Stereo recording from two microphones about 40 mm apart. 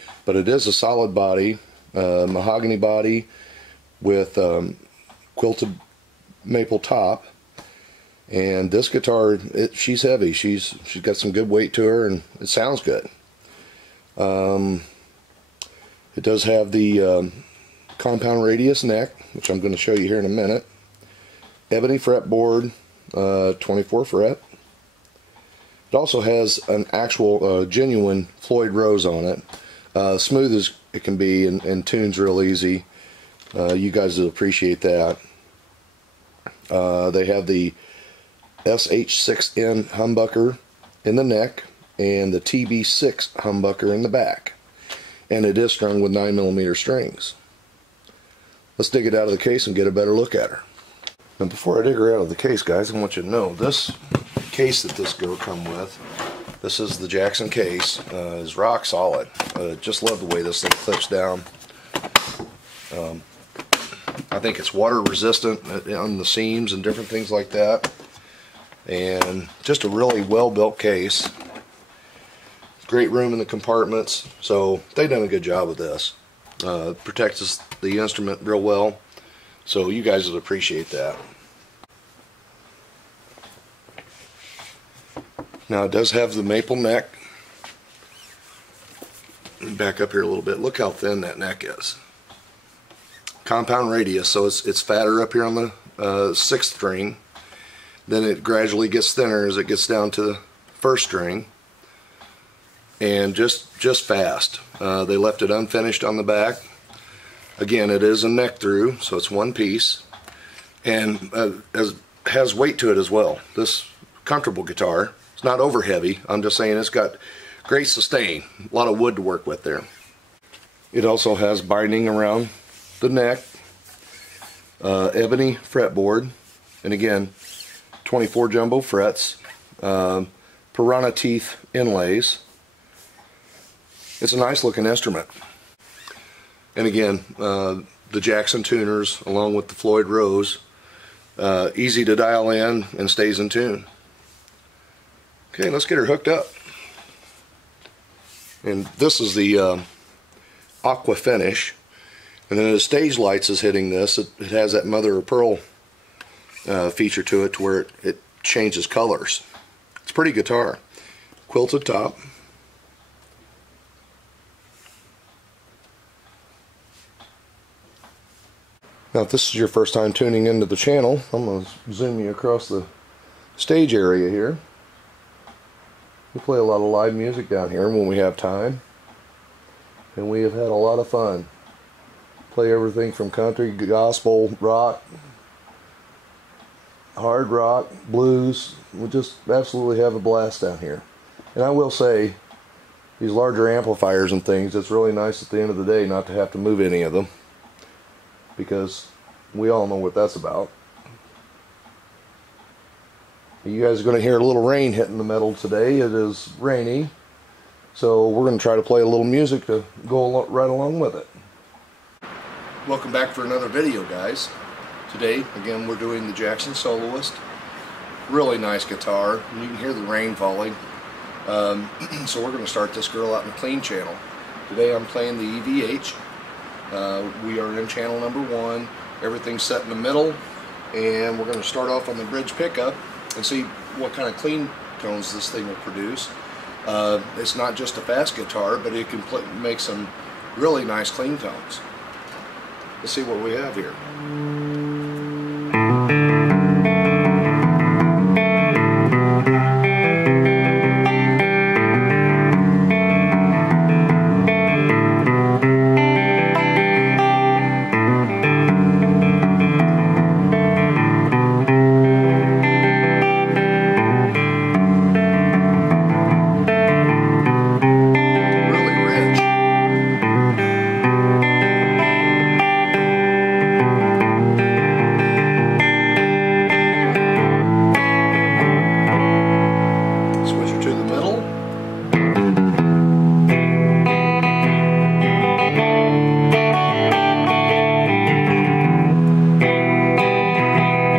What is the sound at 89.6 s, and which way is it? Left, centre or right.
Speech, right.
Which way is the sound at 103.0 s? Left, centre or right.
Right.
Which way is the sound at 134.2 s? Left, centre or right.
Right.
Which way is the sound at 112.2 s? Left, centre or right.
Right.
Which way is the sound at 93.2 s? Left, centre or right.
Centre.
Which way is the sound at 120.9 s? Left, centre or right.
Right.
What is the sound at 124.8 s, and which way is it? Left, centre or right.
Speech, right.